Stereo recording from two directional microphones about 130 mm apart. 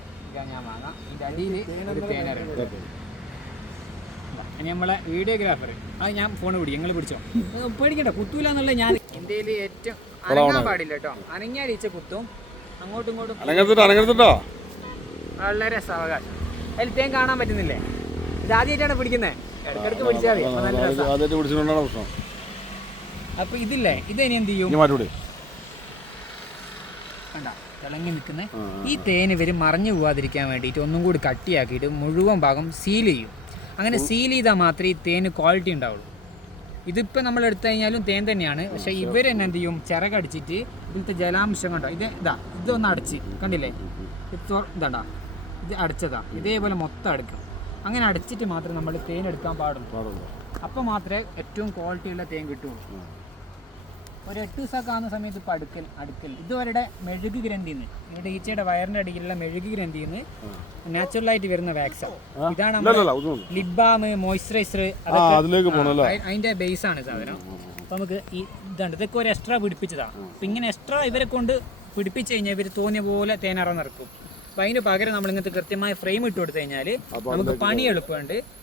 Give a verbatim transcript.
ഇതിൻ്റെ അടിയിൽ ഒരു തേനറുണ്ട്. ഇനി നമ്മളെ വീഡിയോഗ്രാഫർ അത് ഞാൻ ഫോൺ പിടിക്കും, നിങ്ങൾ പിടിച്ചോ, പേടിക്കണ്ട, കുത്തൂല എന്നുള്ള. ഞാൻ ഇന്ത്യയിൽ ഏറ്റവും അനങ്ങാൻ പാടില്ല കേട്ടോ, അനങ്ങിയാൽ ഈച്ച കുത്തും. അങ്ങോട്ടും ഇങ്ങോട്ടും വളരെ സാവകാശം. അതിൽ തേൻ കാണാൻ പറ്റുന്നില്ലേ? ഇത് ആദ്യമായിട്ടാണ് പിടിക്കുന്നത്, ഇടയ്ക്കിടയ്ക്ക് പിടിച്ചാൽ മതി. അപ്പൊ ഇതില്ലേ, ഇതെനി എന്ത് ചെയ്യും? കണ്ട തിളങ്ങി നിൽക്കുന്നത് ഈ തേന് ഇവർ മറിഞ്ഞു പോകാതിരിക്കാൻ വേണ്ടിയിട്ട് ഒന്നും കൂടി കട്ടിയാക്കിയിട്ട് മുഴുവൻ ഭാഗം സീൽ ചെയ്യും. അങ്ങനെ സീൽ ചെയ്താൽ മാത്രമേ ഈ തേന് ക്വാളിറ്റി ഉണ്ടാവുള്ളൂ. ഇതിപ്പോൾ നമ്മൾ എടുത്തു കഴിഞ്ഞാലും തേൻ തന്നെയാണ്, പക്ഷേ ഇവർ തന്നെ എന്ത് ചെയ്യും? ചിറകടിച്ചിട്ട് ഇതിലത്തെ ജലാംശം കണ്ടോ, ഇത് ഇതാ ഇതൊന്ന് അടച്ച് കണ്ടില്ലേ, ഇതാണ്ടാ ഇത് അടച്ചതാ, ഇതേപോലെ മൊത്തം അടക്കും. അങ്ങനെ അടച്ചിട്ട് മാത്രമേ നമ്മൾ തേൻ എടുക്കാൻ പാടുള്ളൂ. അപ്പോൾ മാത്രമേ ഏറ്റവും ക്വാളിറ്റിയുള്ള തേൻ കിട്ടുള്ളൂ. ഒരു എട്ട് ദിവസമൊക്കെ ആകുന്ന സമയത്ത് ഇപ്പോൾ അടുക്കൽ അടുക്കൽ ഇതുവരുടെ മെഴുക് ഗ്രന്ഥിയിൽ നിന്ന്, ഇവിടെ ഈച്ചയുടെ വയറിൻ്റെ അടിയിലുള്ള മെഴുക് ഗ്രന്ഥിയിൽ നിന്ന് നാച്ചുറലായിട്ട് വരുന്ന വാക്സാണ്. ഇതാണ് നമ്മുടെ ലിപ് ബാം, മോയ്സ്ചറൈസർ, അതിൻ്റെ ബേസാണ് സാധനം. അപ്പോൾ നമുക്ക് ഈ ഇതാണ്, ഇതൊക്കെ ഒരു എക്സ്ട്രാ പിടിപ്പിച്ചതാണ്. അപ്പം ഇങ്ങനെ എക്സ്ട്രാ ഇവരെ കൊണ്ട് പിടിപ്പിച്ച് കഴിഞ്ഞാൽ ഇവർ തോന്നിയ പോലെ തേനറ നിറക്കും. അപ്പം അതിന് പകരം നമ്മൾ ഇങ്ങനത്തെ കൃത്യമായ ഫ്രെയിം ഇട്ട് കൊടുത്തു കഴിഞ്ഞാൽ നമുക്ക് പണി എളുപ്പമുണ്ട്.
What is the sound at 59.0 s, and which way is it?
Speech, 60° left (ahead or behind).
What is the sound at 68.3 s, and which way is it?
Speech, 60° left (ahead or behind).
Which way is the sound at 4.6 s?
40° left (ahead or behind).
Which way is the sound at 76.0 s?
90° left.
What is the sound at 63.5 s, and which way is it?
Speech, 70° left (ahead or behind).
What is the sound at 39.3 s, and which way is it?
Speech, 75° left (ahead or behind).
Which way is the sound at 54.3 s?
30° left (ahead or behind).